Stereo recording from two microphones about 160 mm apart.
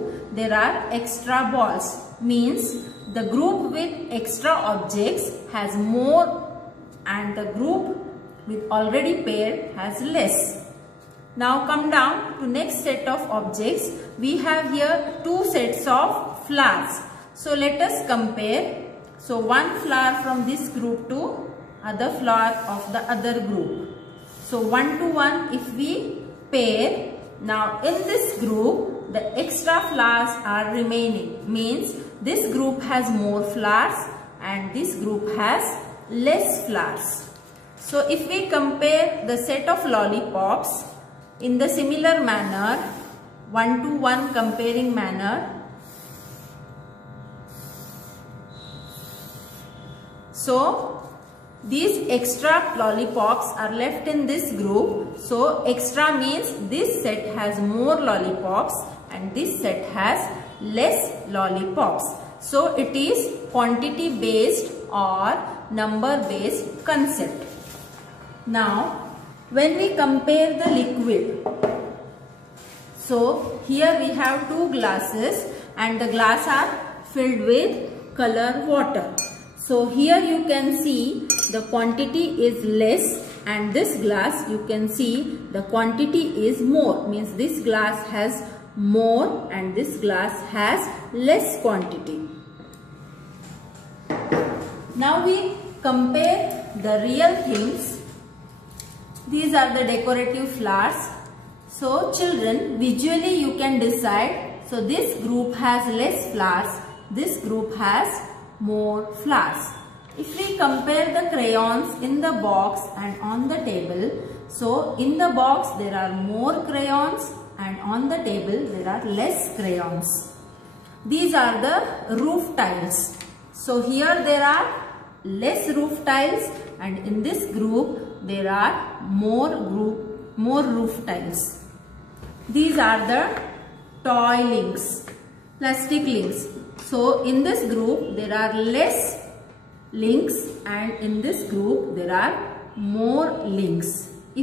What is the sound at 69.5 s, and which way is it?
A woman's voice, 20° right (ahead or behind).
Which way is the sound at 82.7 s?
5° right (ahead or behind).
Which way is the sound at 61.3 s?
Centre (ahead or behind).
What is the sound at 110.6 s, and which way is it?
A woman's voice, 15° right (ahead or behind).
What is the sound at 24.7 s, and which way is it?
A woman's voice, 10° right (ahead or behind).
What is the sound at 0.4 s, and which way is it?
A woman's voice, centre (ahead or behind).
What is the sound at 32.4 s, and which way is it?
A woman's voice, 5° right (ahead or behind).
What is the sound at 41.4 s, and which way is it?
A woman's voice, centre (ahead or behind).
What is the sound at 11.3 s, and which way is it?
A woman's voice, centre (ahead or behind).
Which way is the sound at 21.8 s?
5° right (ahead or behind).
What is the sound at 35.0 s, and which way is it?
A woman's voice, 10° left (ahead or behind).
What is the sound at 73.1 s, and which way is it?
A woman's voice, 5° right (ahead or behind).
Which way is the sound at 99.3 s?
15° right (ahead or behind).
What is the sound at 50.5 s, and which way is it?
A woman's voice, centre (ahead or behind).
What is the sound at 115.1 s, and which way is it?
A woman's voice, 15° right (ahead or behind).